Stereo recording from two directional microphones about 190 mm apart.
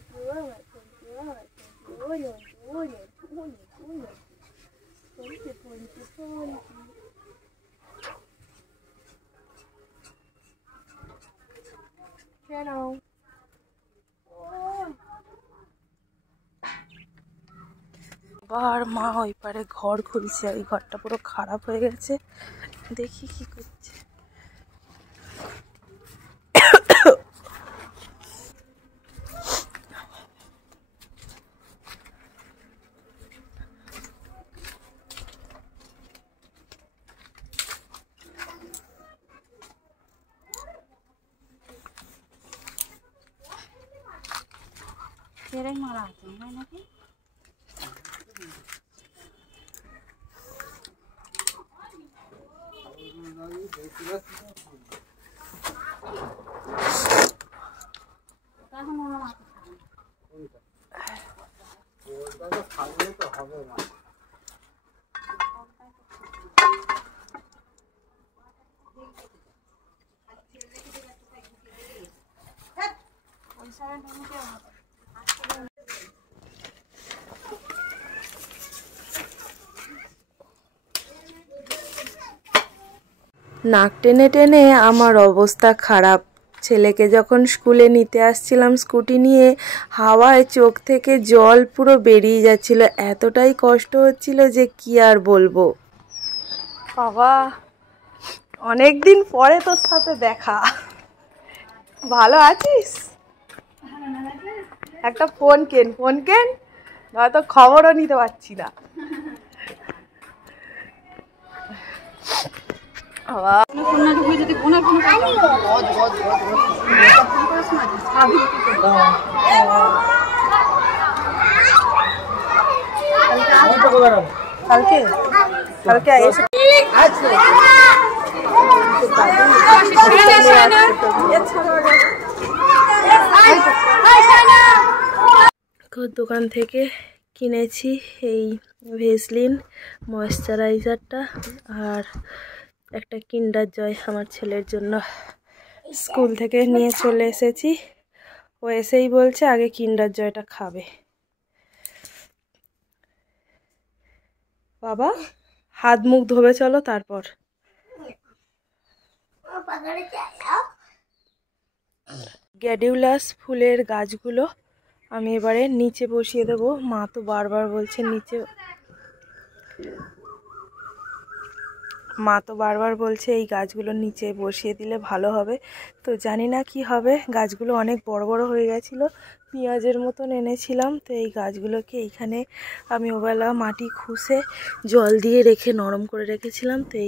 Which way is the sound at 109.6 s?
15° right (ahead or behind).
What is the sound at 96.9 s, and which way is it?
Speech, 10° right (ahead or behind).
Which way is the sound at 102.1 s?
15° right (ahead or behind).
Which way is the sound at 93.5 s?
20° right (ahead or behind).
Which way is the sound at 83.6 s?
25° right (ahead or behind).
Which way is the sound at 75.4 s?
45° right (ahead or behind).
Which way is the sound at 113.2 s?
10° right (ahead or behind).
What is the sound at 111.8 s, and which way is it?
Wheeze, 15° right (ahead or behind).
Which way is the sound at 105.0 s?
10° right (ahead or behind).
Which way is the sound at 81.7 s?
20° right (ahead or behind).